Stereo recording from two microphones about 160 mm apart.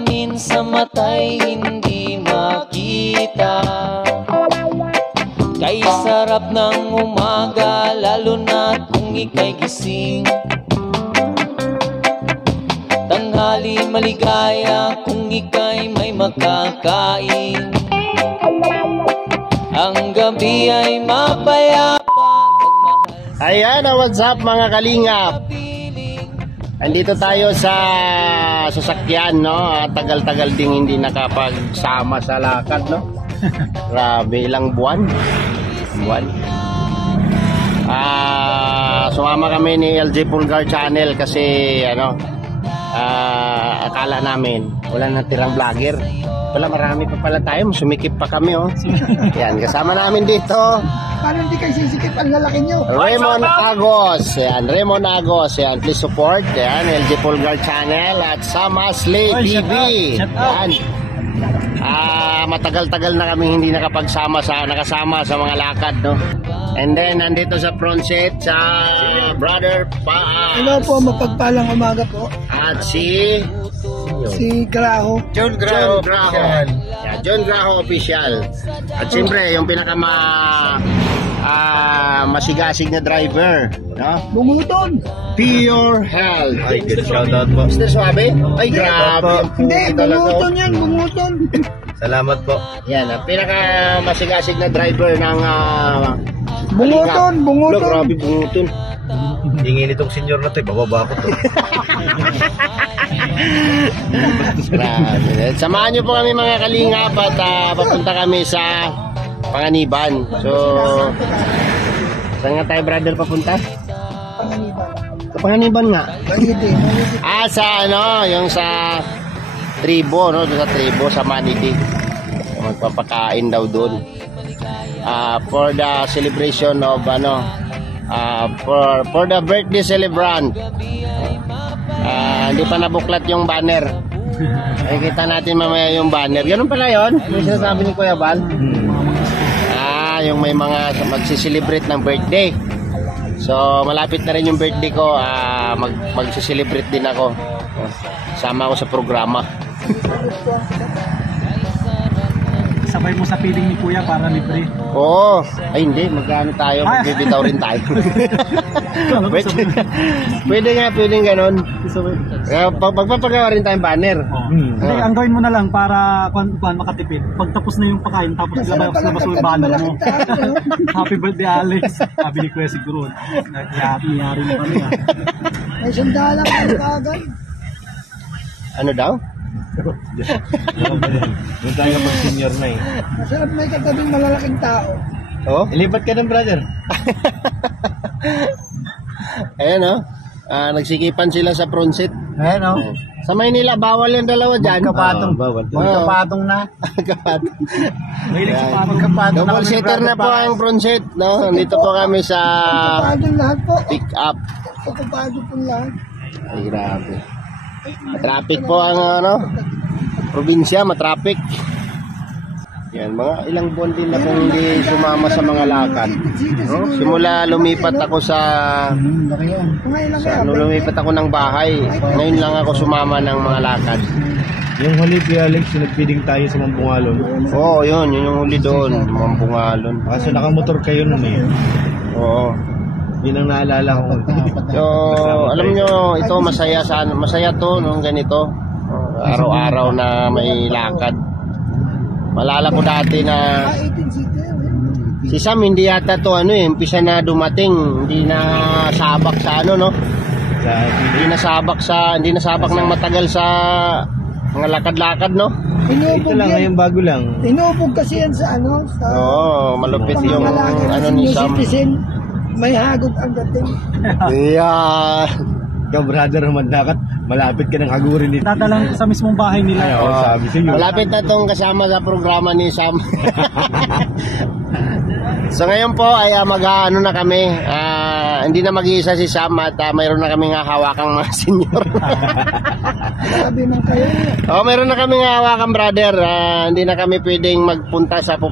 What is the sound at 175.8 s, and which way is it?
Speech, 65° left (ahead or behind).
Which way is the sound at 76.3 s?
Centre (ahead or behind).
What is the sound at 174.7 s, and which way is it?
Speech, centre (ahead or behind).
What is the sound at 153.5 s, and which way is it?
Speech, centre (ahead or behind).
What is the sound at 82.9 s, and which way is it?
Speech, 55° left (ahead or behind).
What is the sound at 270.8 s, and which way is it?
Speech, 40° right (ahead or behind).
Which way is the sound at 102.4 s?
Centre (ahead or behind).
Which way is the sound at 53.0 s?
20° left (ahead or behind).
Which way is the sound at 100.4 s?
Centre (ahead or behind).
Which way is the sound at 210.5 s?
20° left (ahead or behind).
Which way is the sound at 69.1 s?
50° right (ahead or behind).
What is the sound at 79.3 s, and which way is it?
Speech, 20° left (ahead or behind).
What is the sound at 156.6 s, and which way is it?
A man's voice, 10° left (ahead or behind).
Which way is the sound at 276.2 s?
20° left (ahead or behind).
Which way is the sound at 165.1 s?
15° left (ahead or behind).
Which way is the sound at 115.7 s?
20° left (ahead or behind).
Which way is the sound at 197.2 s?
50° right (ahead or behind).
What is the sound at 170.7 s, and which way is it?
Speech, centre (ahead or behind).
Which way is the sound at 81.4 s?
40° left (ahead or behind).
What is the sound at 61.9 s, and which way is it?
Speech, 20° right (ahead or behind).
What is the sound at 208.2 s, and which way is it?
Speech, 35° left (ahead or behind).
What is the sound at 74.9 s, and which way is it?
Speech, centre (ahead or behind).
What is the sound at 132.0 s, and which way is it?
Music, centre (ahead or behind).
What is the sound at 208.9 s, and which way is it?
Speech, 20° left (ahead or behind).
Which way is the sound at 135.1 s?
15° left (ahead or behind).